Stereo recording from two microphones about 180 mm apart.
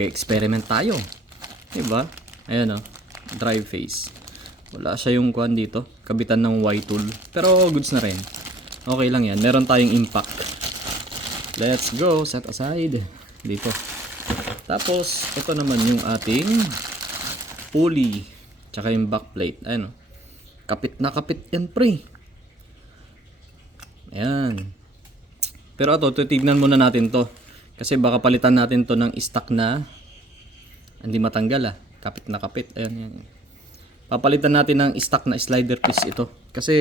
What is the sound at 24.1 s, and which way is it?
Speech, 30° right (ahead or behind).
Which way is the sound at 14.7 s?
35° right (ahead or behind).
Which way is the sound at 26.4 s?
35° right (ahead or behind).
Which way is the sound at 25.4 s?
35° right (ahead or behind).